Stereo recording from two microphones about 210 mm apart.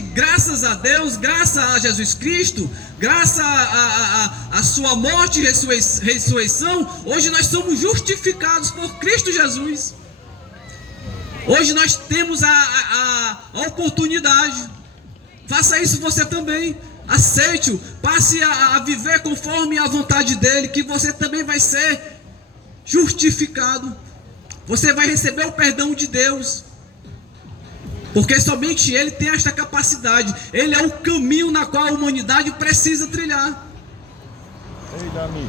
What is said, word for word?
Graças a Deus, graças a Jesus Cristo, graças a, a, a, a sua morte e ressurreição, hoje nós somos justificados por Cristo Jesus. Hoje nós temos a, a, a oportunidade. Faça isso você também. Aceite-o, passe a, a viver conforme a vontade dele, que você também vai ser justificado. Você vai receber o perdão de Deus, porque somente ele tem esta capacidade. Ele é o caminho na qual a humanidade precisa trilhar.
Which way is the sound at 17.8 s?
50° right (ahead or behind).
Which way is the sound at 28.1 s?
50° right (ahead or behind).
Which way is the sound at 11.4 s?
50° right (ahead or behind).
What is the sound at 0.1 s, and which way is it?
A man's voice, 50° right (ahead or behind).